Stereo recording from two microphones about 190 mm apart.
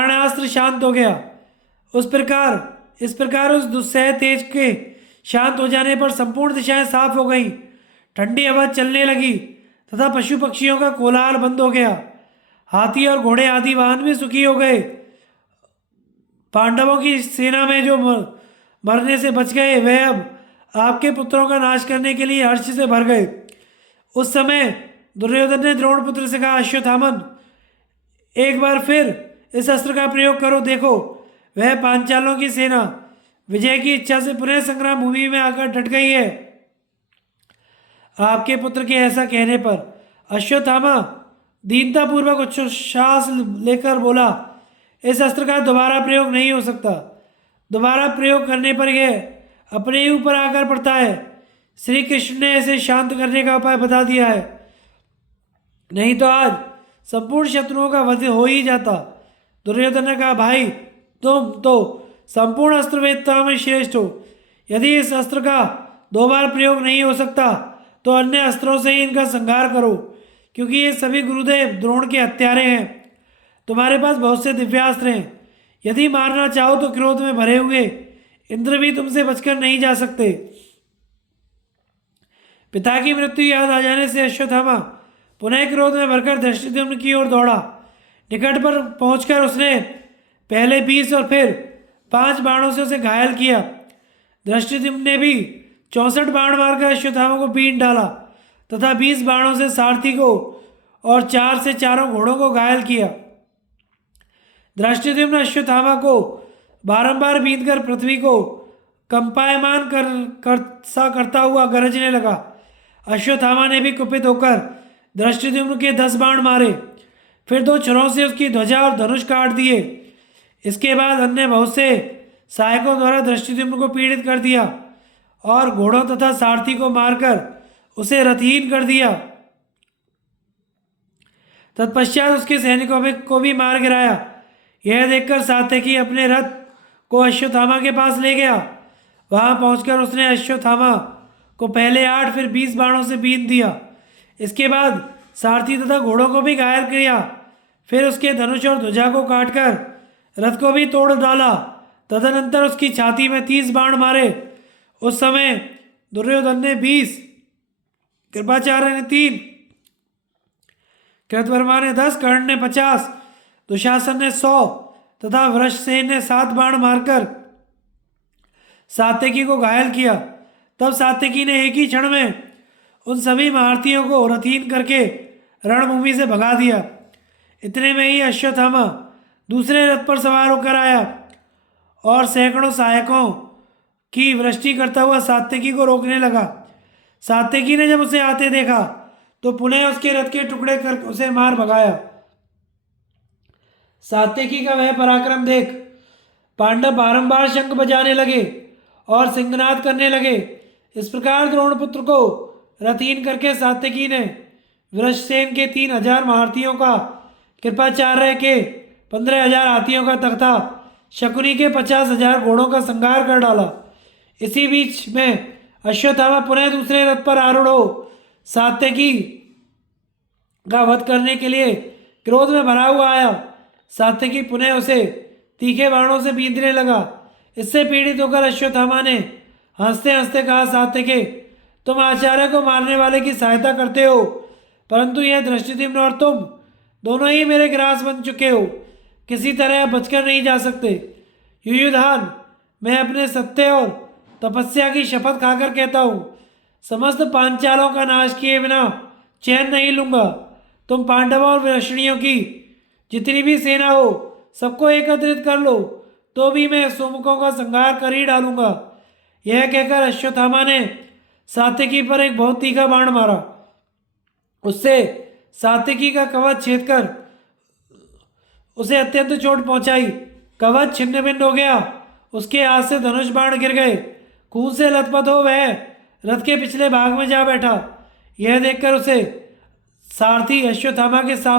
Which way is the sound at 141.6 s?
40° right (ahead or behind).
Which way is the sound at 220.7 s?
35° right (ahead or behind).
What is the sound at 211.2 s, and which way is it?
Speech, 35° right (ahead or behind).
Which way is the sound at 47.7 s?
40° right (ahead or behind).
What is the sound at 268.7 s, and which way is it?
A man's voice, 40° right (ahead or behind).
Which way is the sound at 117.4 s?
40° right (ahead or behind).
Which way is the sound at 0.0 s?
40° right (ahead or behind).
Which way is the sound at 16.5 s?
45° right (ahead or behind).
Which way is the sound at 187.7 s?
40° right (ahead or behind).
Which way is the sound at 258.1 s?
40° right (ahead or behind).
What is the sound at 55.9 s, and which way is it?
A man's voice, 40° right (ahead or behind).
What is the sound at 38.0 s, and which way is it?
Speech, 40° right (ahead or behind).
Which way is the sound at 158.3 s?
45° right (ahead or behind).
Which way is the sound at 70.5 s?
40° right (ahead or behind).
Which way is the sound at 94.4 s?
40° right (ahead or behind).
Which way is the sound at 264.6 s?
35° right (ahead or behind).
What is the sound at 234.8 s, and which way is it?
Speech, 35° right (ahead or behind).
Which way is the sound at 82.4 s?
40° right (ahead or behind).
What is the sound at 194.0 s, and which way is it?
A man's voice, 30° right (ahead or behind).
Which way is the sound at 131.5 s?
45° right (ahead or behind).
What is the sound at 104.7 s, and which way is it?
Speech, 40° right (ahead or behind).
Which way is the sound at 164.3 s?
40° right (ahead or behind).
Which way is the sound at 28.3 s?
45° right (ahead or behind).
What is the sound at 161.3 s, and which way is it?
Speech, 45° right (ahead or behind).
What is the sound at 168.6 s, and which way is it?
A man's voice, 40° right (ahead or behind).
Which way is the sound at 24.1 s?
45° right (ahead or behind).